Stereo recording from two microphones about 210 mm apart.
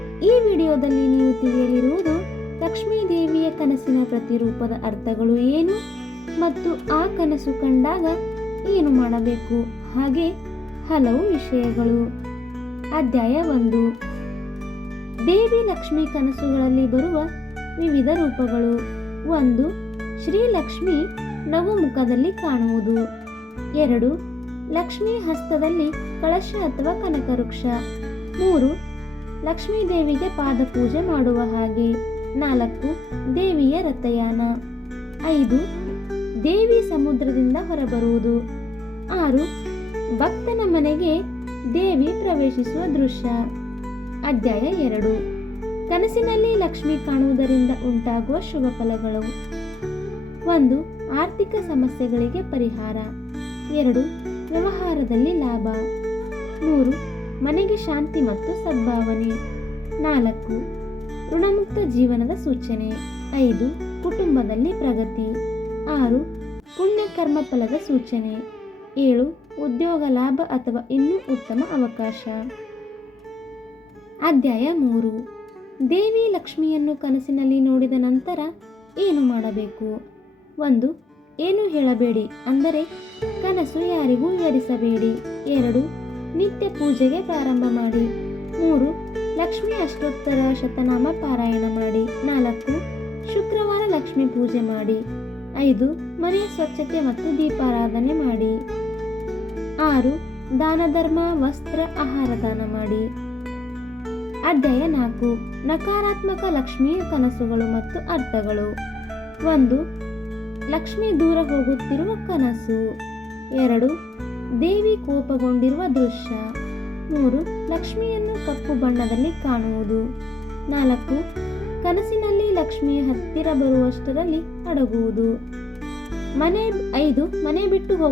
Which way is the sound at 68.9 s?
15° left (ahead or behind).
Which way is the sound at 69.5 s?
Centre (ahead or behind).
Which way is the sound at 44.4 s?
15° left (ahead or behind).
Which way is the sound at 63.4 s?
Centre (ahead or behind).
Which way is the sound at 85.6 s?
Centre (ahead or behind).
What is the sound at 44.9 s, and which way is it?
Music, centre (ahead or behind).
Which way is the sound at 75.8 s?
Centre (ahead or behind).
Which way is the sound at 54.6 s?
15° left (ahead or behind).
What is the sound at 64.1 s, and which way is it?
Music, centre (ahead or behind).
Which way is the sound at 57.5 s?
15° left (ahead or behind).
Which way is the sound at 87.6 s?
Centre (ahead or behind).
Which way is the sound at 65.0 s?
Centre (ahead or behind).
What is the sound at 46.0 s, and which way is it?
A child's voice, 15° left (ahead or behind).